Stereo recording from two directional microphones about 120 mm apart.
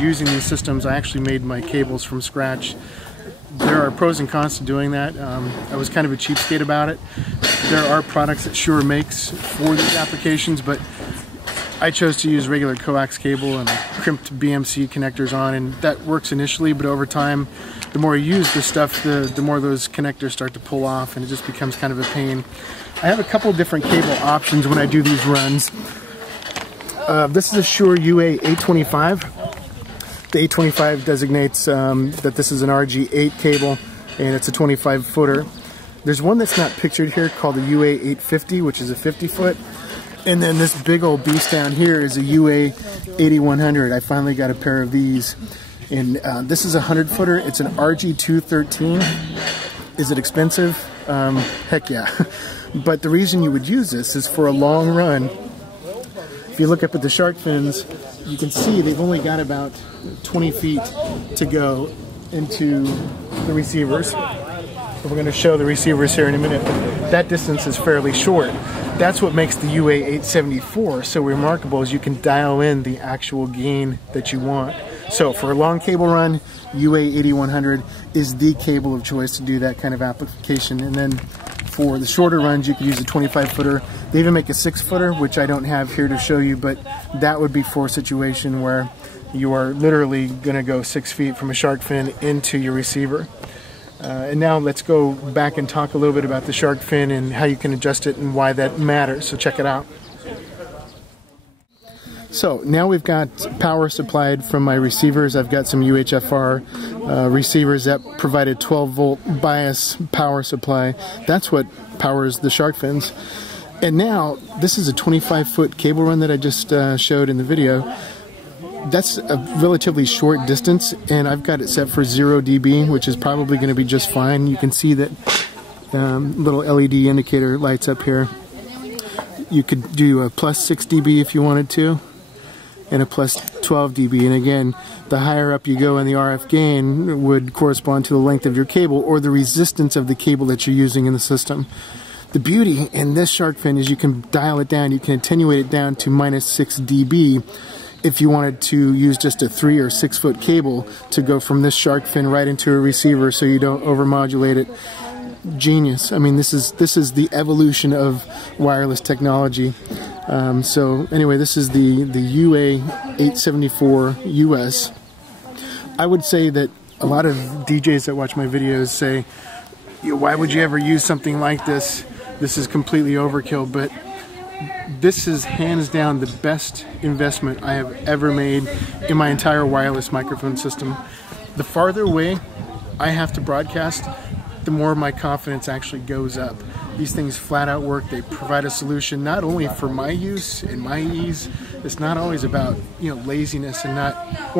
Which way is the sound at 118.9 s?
40° left (ahead or behind).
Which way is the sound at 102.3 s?
35° left (ahead or behind).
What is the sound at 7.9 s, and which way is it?
Speech, centre (ahead or behind).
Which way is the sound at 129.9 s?
40° left (ahead or behind).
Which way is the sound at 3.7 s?
Centre (ahead or behind).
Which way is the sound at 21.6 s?
Centre (ahead or behind).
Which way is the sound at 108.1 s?
40° left (ahead or behind).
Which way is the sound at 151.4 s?
40° left (ahead or behind).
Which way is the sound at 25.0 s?
40° left (ahead or behind).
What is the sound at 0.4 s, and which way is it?
Speech, 5° left (ahead or behind).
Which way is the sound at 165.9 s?
40° left (ahead or behind).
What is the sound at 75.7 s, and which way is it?
Speech, 25° left (ahead or behind).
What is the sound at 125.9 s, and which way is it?
Speech, 40° left (ahead or behind).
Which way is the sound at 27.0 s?
15° left (ahead or behind).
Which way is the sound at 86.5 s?
25° left (ahead or behind).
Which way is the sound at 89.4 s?
10° left (ahead or behind).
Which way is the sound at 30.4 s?
25° left (ahead or behind).